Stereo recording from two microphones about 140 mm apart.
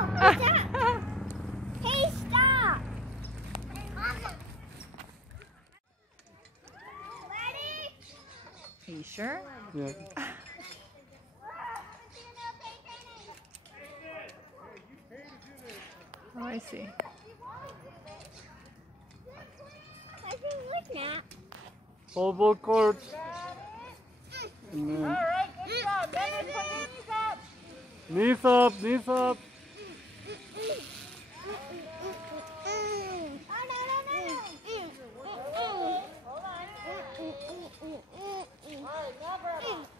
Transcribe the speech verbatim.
Hey, stop! Hey, Mama. Ready? Are you sure? Yeah. Oh, I see. I think look now. Oval court. All right, good job. Megan, put your knees up. Knees up, knees up.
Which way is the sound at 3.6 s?
5° right (ahead or behind).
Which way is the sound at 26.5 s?
10° left (ahead or behind).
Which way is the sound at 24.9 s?
5° left (ahead or behind).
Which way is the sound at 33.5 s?
55° right (ahead or behind).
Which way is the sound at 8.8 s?
15° right (ahead or behind).